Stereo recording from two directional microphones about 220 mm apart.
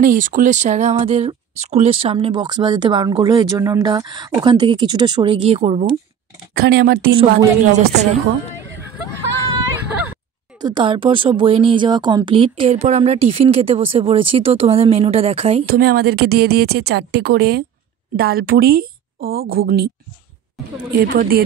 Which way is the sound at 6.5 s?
45° right (ahead or behind).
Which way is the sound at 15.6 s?
45° right (ahead or behind).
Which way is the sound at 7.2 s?
30° right (ahead or behind).